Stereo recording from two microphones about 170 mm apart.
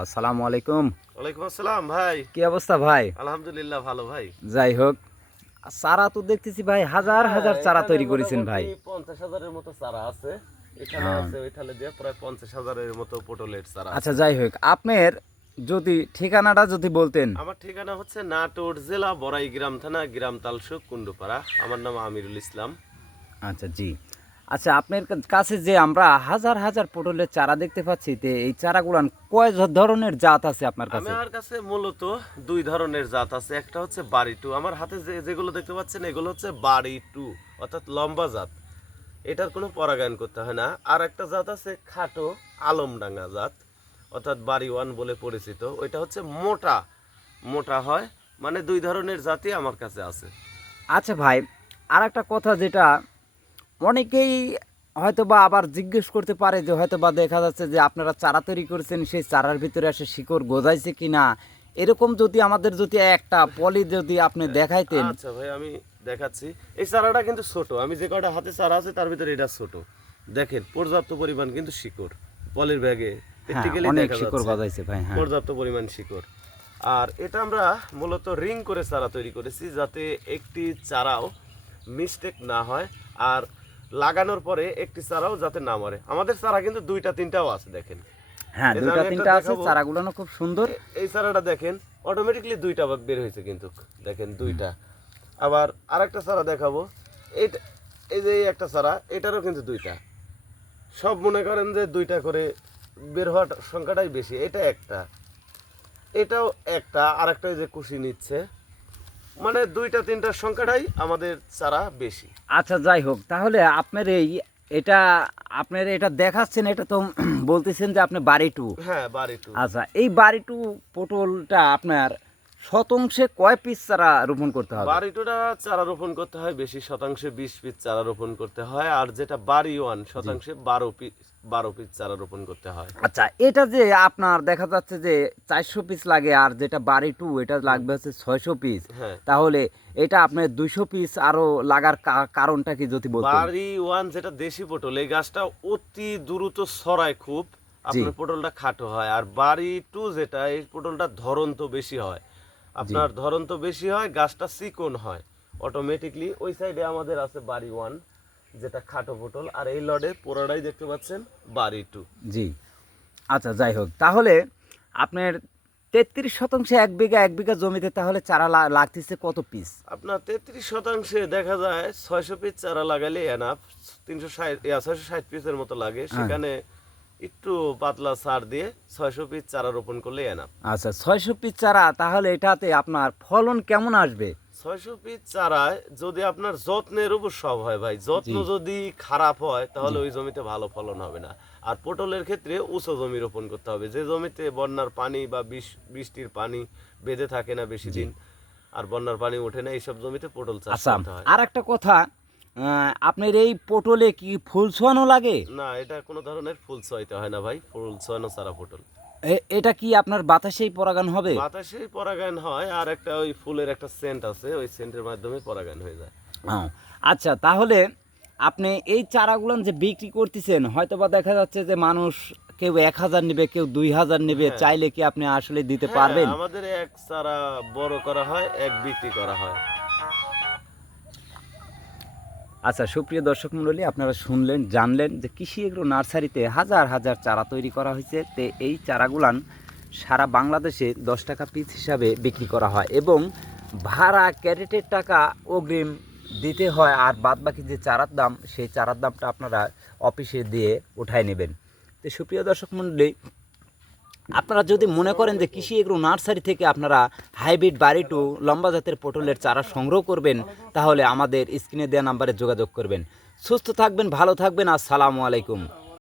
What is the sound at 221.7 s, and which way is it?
Speech, 40° right (ahead or behind).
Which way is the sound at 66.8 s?
10° right (ahead or behind).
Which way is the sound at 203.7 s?
20° right (ahead or behind).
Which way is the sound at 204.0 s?
35° right (ahead or behind).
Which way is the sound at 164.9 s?
Centre (ahead or behind).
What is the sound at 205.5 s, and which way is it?
Speech, centre (ahead or behind).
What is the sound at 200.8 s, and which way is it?
A man's voice, 30° right (ahead or behind).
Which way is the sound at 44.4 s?
5° right (ahead or behind).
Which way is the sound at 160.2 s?
25° left (ahead or behind).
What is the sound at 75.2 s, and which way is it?
Speech, 50° right (ahead or behind).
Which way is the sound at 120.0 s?
10° right (ahead or behind).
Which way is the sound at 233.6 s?
15° left (ahead or behind).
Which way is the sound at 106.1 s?
20° right (ahead or behind).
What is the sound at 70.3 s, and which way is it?
A man's voice, 90° right.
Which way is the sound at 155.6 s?
Centre (ahead or behind).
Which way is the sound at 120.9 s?
30° right (ahead or behind).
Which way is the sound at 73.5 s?
5° left (ahead or behind).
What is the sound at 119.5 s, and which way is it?
Speech, 5° left (ahead or behind).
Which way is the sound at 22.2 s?
Centre (ahead or behind).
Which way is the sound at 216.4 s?
30° right (ahead or behind).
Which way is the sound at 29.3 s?
Centre (ahead or behind).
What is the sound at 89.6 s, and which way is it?
Speech, 20° right (ahead or behind).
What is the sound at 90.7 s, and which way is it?
A man's voice, 10° right (ahead or behind).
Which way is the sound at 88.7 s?
5° right (ahead or behind).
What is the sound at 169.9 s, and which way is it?
Speech, centre (ahead or behind).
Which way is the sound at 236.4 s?
15° left (ahead or behind).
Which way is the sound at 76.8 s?
25° right (ahead or behind).